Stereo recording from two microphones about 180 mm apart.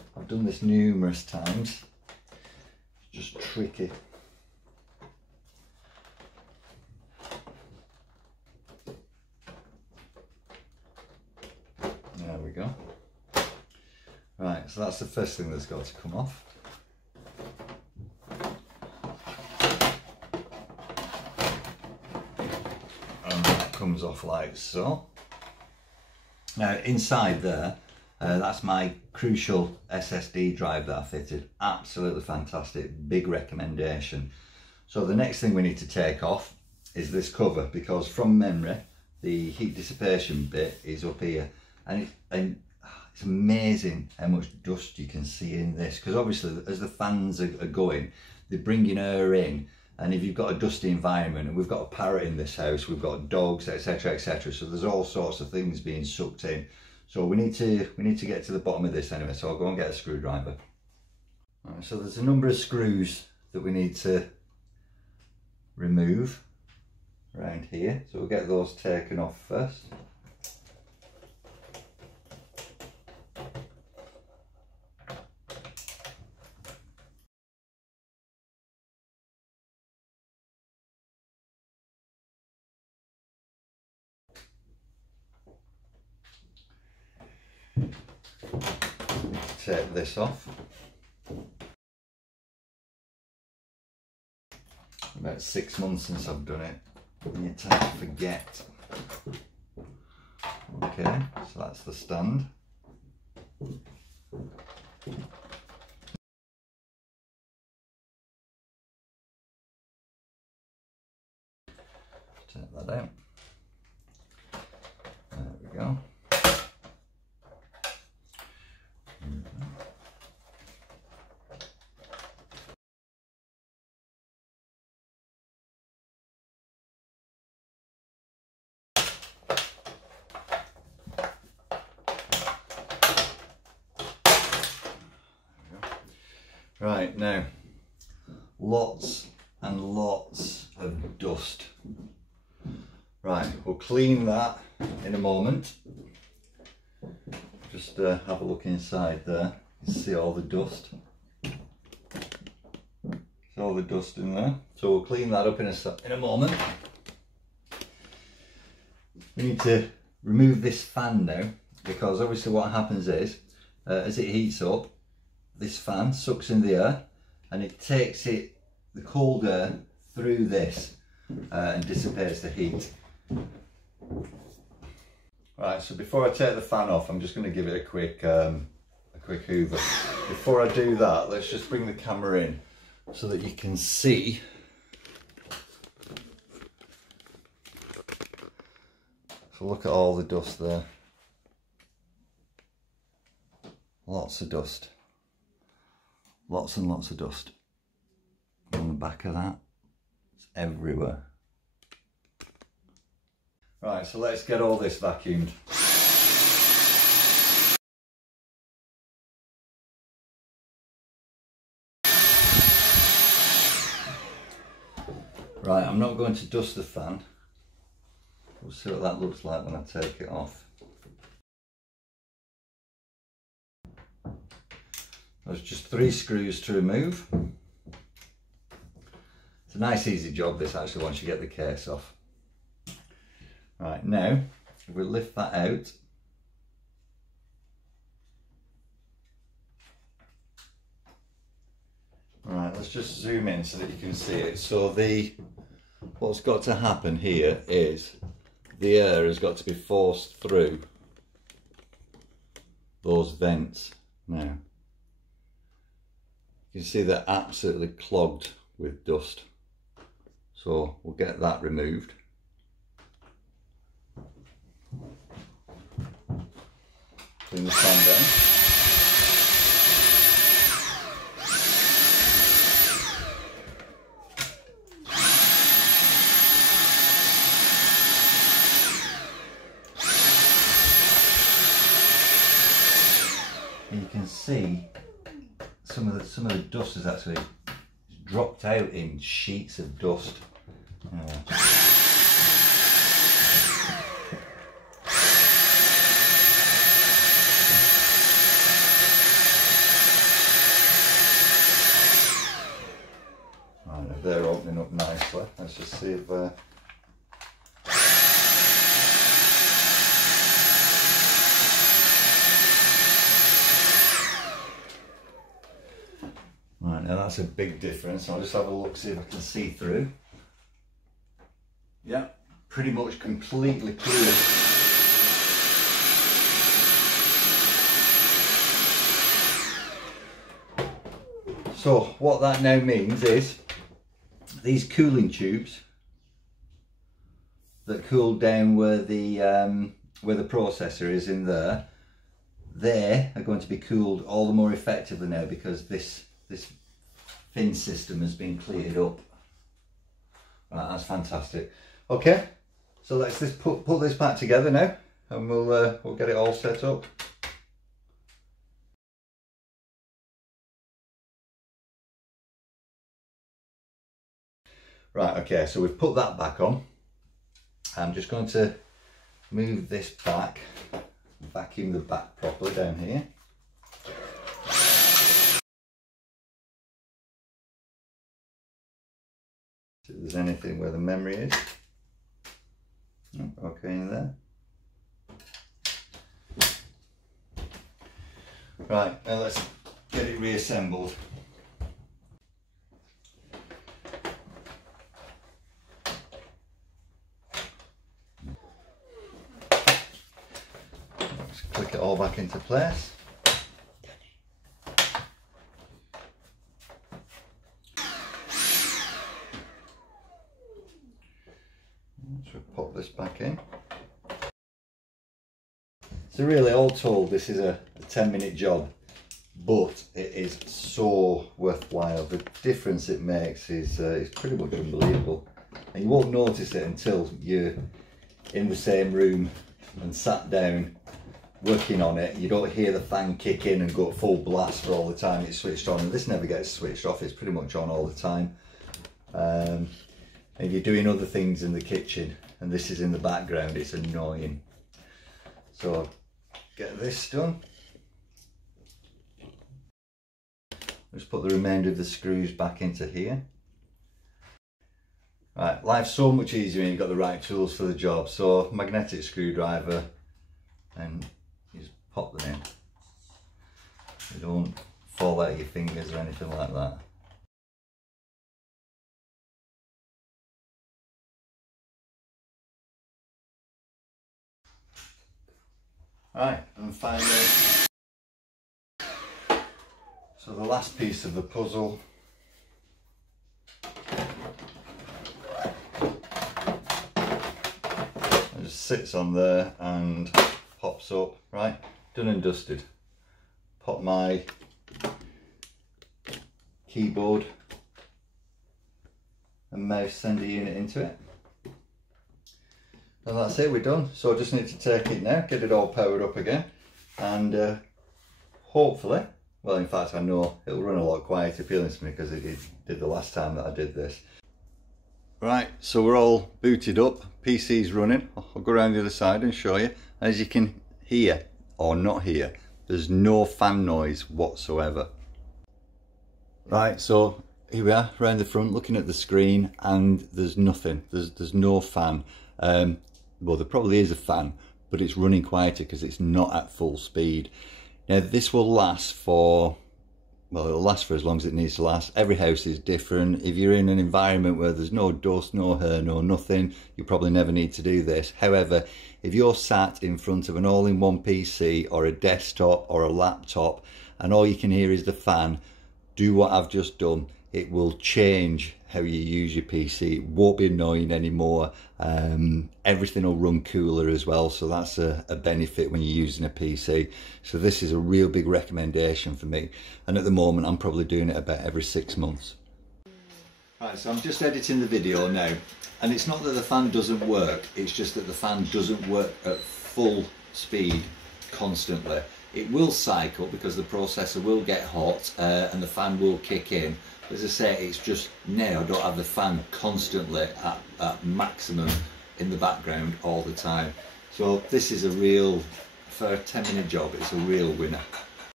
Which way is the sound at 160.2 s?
5° right (ahead or behind).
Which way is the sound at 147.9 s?
15° left (ahead or behind).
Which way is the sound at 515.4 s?
Centre (ahead or behind).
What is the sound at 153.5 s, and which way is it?
Speech, 15° left (ahead or behind).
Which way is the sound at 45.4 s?
15° right (ahead or behind).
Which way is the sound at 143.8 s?
5° left (ahead or behind).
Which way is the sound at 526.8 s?
20° right (ahead or behind).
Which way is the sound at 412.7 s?
5° right (ahead or behind).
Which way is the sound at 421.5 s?
Centre (ahead or behind).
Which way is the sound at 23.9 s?
Centre (ahead or behind).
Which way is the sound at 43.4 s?
Centre (ahead or behind).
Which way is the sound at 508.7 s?
Centre (ahead or behind).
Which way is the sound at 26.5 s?
Centre (ahead or behind).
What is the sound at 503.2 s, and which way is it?
Speech, 20° right (ahead or behind).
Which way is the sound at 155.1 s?
20° left (ahead or behind).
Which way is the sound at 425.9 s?
10° left (ahead or behind).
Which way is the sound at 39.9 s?
Centre (ahead or behind).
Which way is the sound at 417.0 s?
Centre (ahead or behind).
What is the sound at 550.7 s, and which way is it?
Speech, 40° right (ahead or behind).